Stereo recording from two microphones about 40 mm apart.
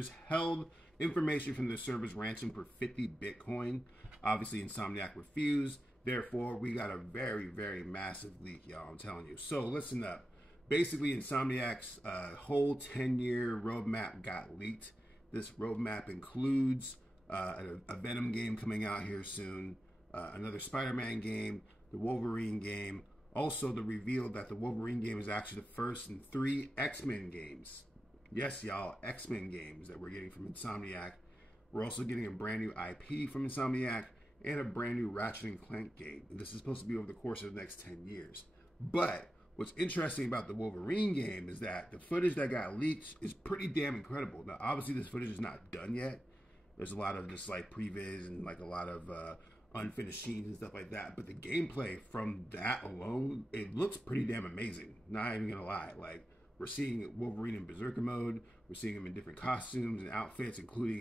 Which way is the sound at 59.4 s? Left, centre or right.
Left.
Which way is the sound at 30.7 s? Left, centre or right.
Left.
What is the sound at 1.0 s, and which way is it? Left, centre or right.
A man's voice, left.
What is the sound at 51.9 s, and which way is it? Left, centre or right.
A man's voice, left.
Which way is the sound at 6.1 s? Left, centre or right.
Left.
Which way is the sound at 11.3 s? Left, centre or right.
Left.